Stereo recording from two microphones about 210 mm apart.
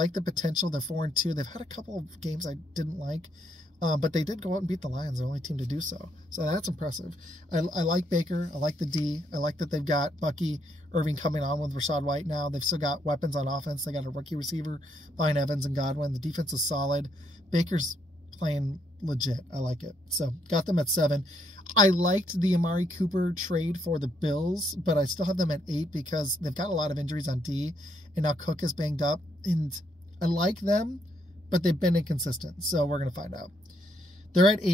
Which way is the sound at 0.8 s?
40° right (ahead or behind).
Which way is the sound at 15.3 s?
40° right (ahead or behind).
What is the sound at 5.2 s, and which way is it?
Speech, 35° right (ahead or behind).